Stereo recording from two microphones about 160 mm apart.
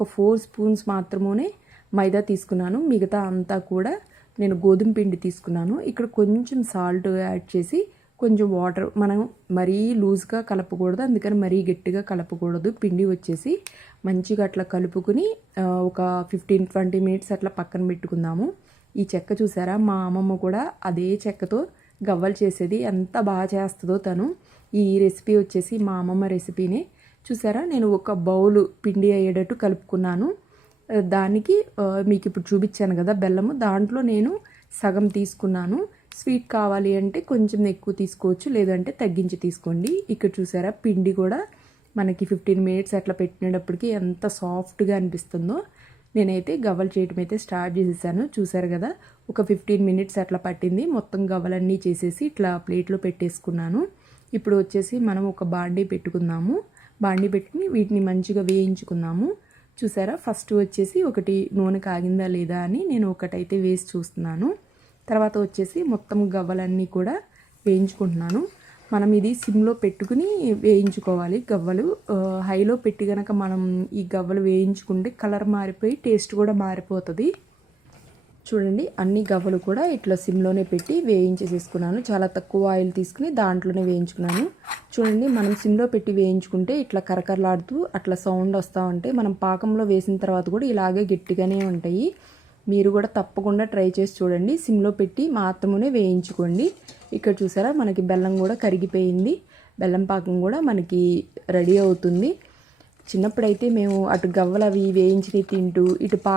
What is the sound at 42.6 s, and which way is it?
A woman's voice, 15° right (ahead or behind).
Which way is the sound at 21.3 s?
15° right (ahead or behind).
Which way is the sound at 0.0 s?
10° right (ahead or behind).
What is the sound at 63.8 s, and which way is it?
Speech, 15° right (ahead or behind).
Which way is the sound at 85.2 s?
20° right (ahead or behind).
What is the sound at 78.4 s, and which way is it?
Speech, 25° right (ahead or behind).